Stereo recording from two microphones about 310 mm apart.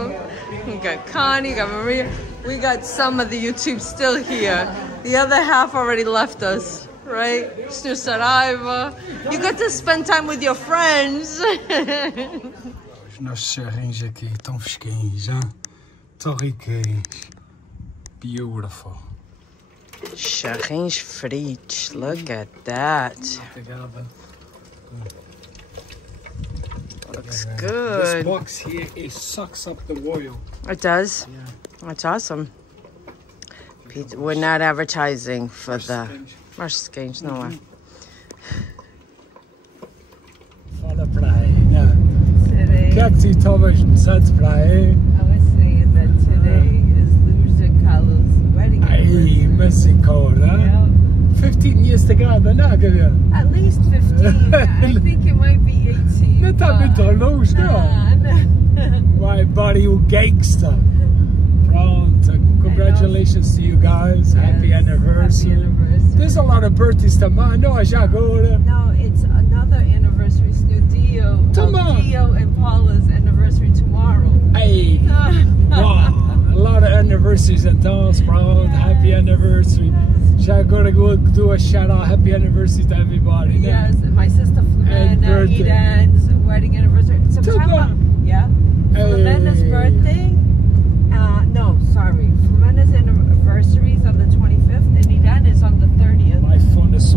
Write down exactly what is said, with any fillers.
We got Connie, got Maria. We got some of the YouTube still here. The other half already left us, right? Snu Saraiva. You got to spend time with your friends. Os nossos serrinhos aqui tão fresquinhos, hein? Tão riquinhos. Beautiful. Serrinhos fritos. Look at that. Looks good. This box here, it sucks up the oil. It does? Yeah. That's awesome. Pete, we're not advertising for the Marskench, no way. Fala pra aí, né? O que é que tu estavas pensando pra aí? I was saying that today is Lucia Carlos' wedding anniversary. Aí, Mexico, né? fifteen years together, não, Gabriel? At least fifteen. I think it might be eighteen. Não está muito longe, não? My buddy, o gangster. Pronto. Congratulations to you guys. Yes. Happy anniversary. Happy anniversary. There's a lot of birthdays tomorrow. No, já agora. No, it's another anniversary. It's new Dio. Tomorrow. Dio and Paula's anniversary tomorrow. Hey. Wow. A lot of anniversaries então. Pronto. Yes. Happy anniversary. Já agora go do a shout out. Happy anniversary to everybody. Yes. No? My sister Flamena, Eden's wedding anniversary. September. Yeah. Flamena's hey. birthday. Uh, no, sorry. Flamena's anniversary is on the twenty-fifth and Eden is on the thirtieth. My phone is so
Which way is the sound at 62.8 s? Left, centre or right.
Centre.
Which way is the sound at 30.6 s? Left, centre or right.
Centre.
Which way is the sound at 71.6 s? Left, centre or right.
Centre.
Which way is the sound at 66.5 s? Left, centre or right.
Centre.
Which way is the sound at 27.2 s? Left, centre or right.
Centre.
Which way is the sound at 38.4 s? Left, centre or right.
Centre.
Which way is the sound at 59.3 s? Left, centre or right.
Centre.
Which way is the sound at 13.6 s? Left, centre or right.
Centre.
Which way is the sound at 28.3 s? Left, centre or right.
Left.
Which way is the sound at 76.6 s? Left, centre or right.
Centre.